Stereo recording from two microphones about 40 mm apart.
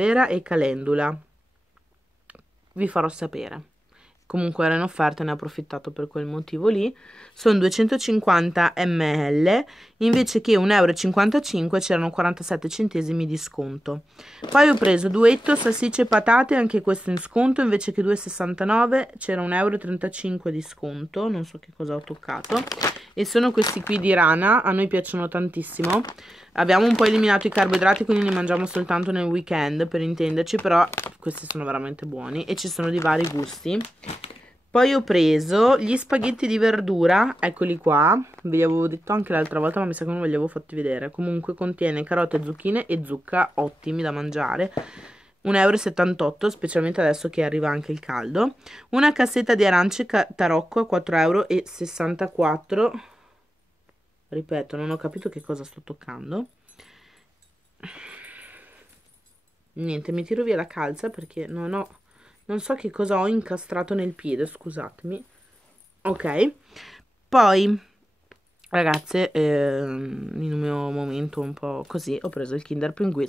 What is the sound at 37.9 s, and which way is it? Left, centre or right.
Speech, right.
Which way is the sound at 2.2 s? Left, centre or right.
Right.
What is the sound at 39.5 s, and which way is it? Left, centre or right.
Speech, right.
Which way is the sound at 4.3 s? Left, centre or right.
Right.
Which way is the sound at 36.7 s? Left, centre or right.
Centre.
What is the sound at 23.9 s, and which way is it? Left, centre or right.
Speech, right.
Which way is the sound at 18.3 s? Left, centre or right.
Right.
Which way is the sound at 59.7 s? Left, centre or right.
Right.